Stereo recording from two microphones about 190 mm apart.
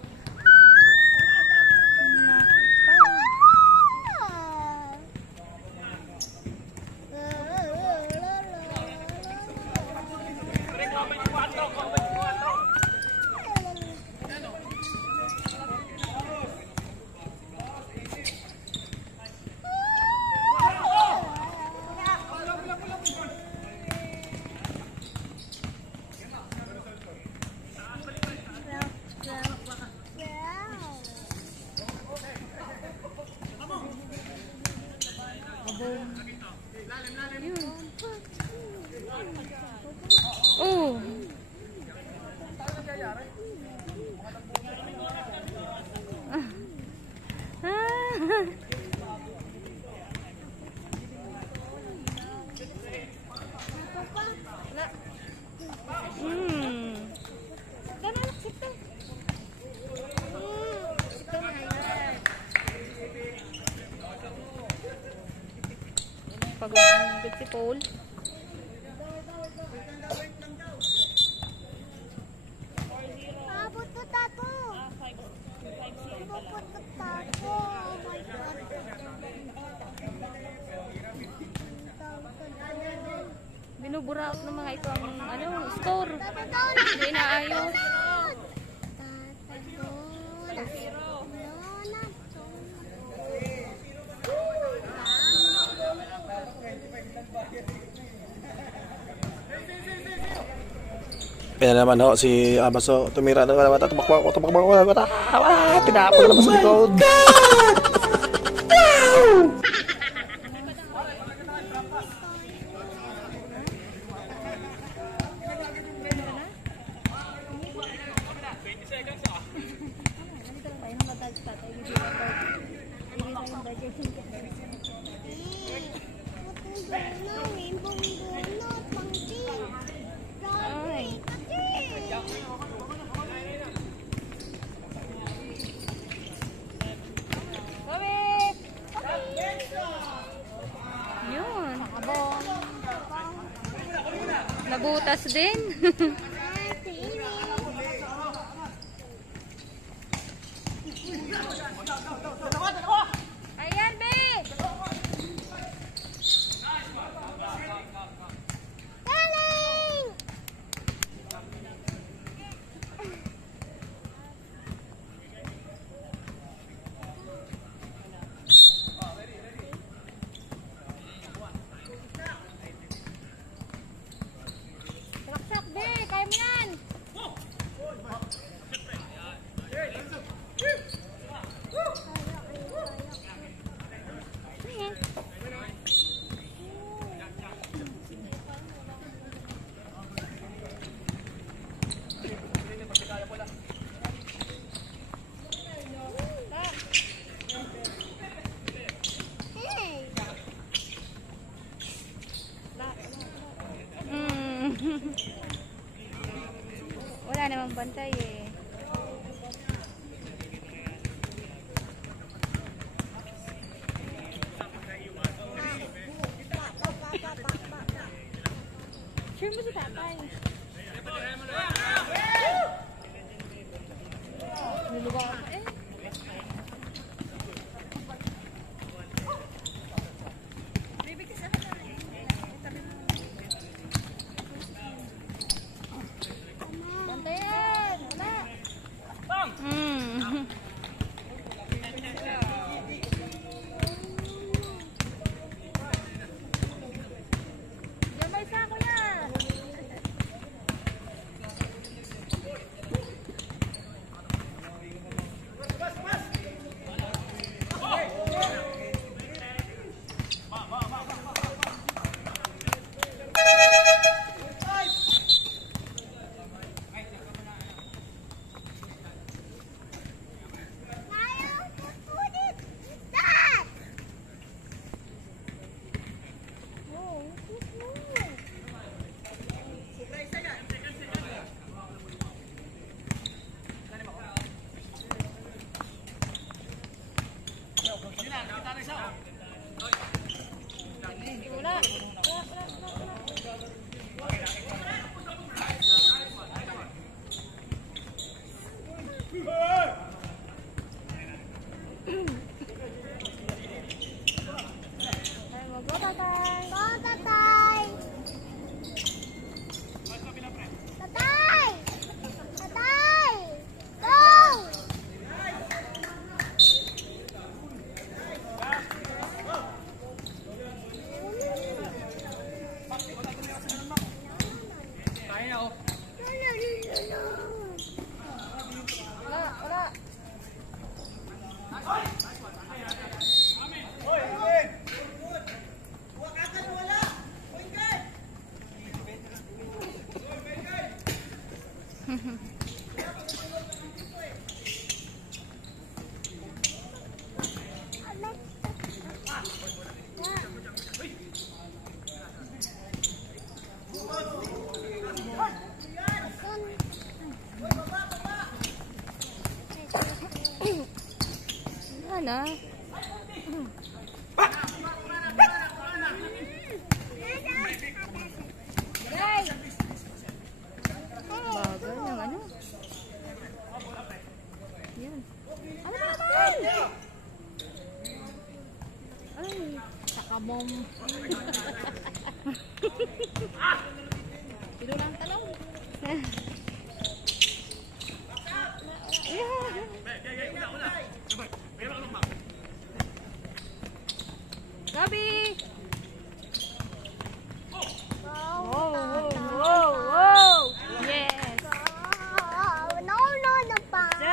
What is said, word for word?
Oh. Hmm. Tara, situ. Situ main. Pagod ng si Paul. Binuburaot ng mga ito ang ano, store. Hindi inaayos. Kaya naman ho, si Abaso tumira na naman, tumakbo ako, tumakbo ako, tumakbo ako, tinapon naman sa likod. Nabutas din. Ayan, be. Darling. Wala namang bantay eh. Share mo si tatay. Nilugaw eh. Na. Bagal ng ano? Yan. Ano ba naman? Ay, sakabong. Pilo lang talong. Gabi! Wow! Wow! Wow! Wow! Yes! No, no, no, pa!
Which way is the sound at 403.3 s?
10° left (ahead or behind).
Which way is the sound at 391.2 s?
5° right (ahead or behind).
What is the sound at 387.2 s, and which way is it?
Basketball bounce, 5° right (ahead or behind).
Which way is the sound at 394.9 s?
40° left (ahead or behind).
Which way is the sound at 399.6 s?
30° left (ahead or behind).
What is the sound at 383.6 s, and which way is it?
Basketball bounce, 10° left (ahead or behind).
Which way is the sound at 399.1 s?
20° left (ahead or behind).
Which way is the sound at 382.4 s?
5° right (ahead or behind).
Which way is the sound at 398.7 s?
30° left (ahead or behind).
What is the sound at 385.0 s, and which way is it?
Basketball bounce, 50° left (ahead or behind).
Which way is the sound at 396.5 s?
15° left (ahead or behind).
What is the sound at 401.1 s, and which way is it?
Clapping, 5° left (ahead or behind).